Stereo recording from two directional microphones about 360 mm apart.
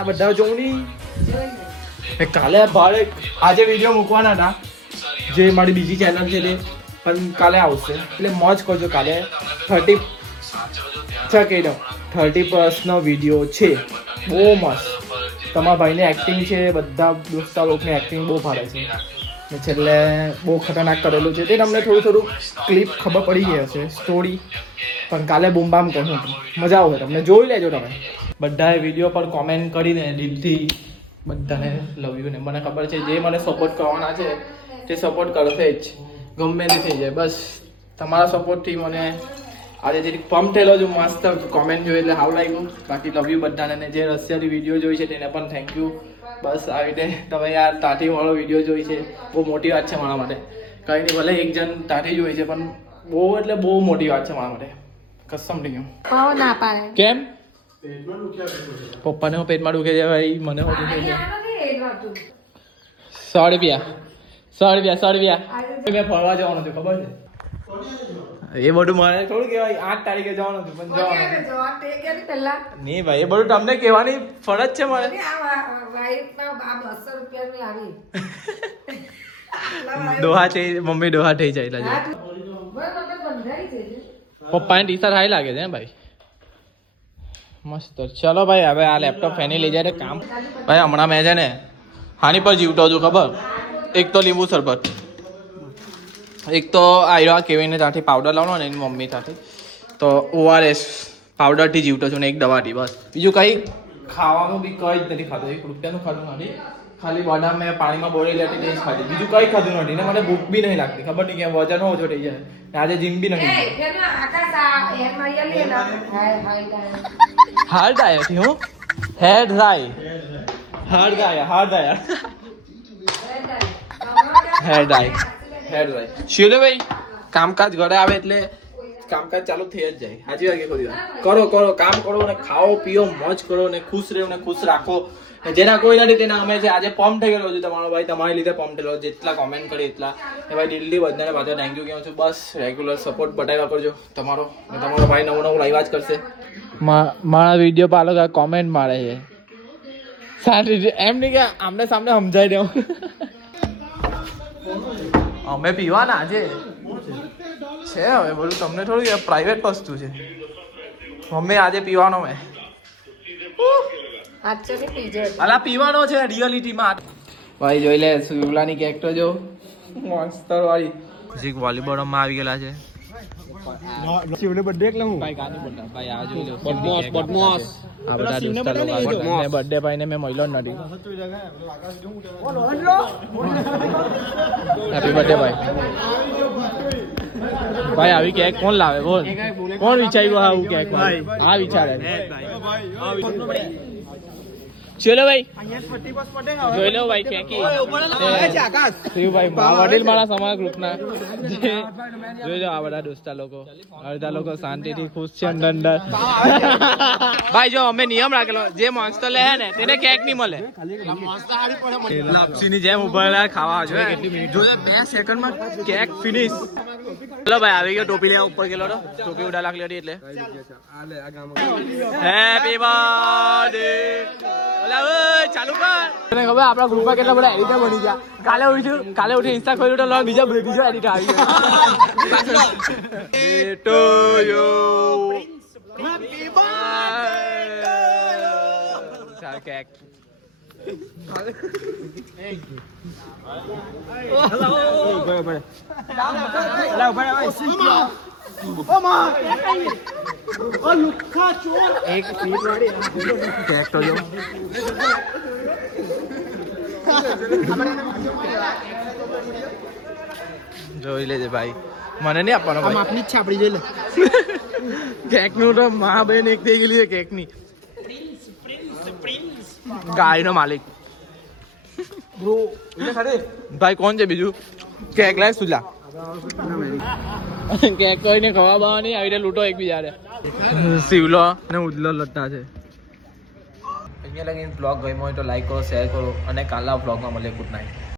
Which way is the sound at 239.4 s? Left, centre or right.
Centre.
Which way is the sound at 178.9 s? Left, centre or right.
Centre.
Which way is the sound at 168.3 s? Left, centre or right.
Centre.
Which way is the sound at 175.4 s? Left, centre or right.
Centre.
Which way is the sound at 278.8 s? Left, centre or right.
Centre.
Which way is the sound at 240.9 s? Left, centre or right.
Right.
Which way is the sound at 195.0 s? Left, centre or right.
Centre.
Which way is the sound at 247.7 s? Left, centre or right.
Centre.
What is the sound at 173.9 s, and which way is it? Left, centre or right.
A man's voice, centre.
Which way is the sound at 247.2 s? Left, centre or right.
Centre.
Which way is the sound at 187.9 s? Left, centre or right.
Centre.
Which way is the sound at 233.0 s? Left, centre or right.
Centre.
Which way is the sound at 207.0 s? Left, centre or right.
Centre.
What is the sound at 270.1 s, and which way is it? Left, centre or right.
A man's voice, centre.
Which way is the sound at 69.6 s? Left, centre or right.
Centre.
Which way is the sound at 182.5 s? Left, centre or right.
Centre.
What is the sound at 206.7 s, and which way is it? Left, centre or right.
A man's voice, centre.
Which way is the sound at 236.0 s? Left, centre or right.
Right.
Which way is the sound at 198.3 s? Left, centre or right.
Centre.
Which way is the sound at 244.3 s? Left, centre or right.
Right.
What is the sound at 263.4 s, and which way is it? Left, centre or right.
Speech, right.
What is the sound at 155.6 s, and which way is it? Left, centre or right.
A man's voice, centre.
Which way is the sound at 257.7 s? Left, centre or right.
Centre.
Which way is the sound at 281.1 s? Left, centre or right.
Centre.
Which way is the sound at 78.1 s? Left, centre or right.
Centre.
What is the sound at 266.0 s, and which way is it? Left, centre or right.
A man's voice, centre.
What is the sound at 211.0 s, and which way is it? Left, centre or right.
A man's voice, centre.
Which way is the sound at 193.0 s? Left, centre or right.
Centre.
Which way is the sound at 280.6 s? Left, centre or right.
Centre.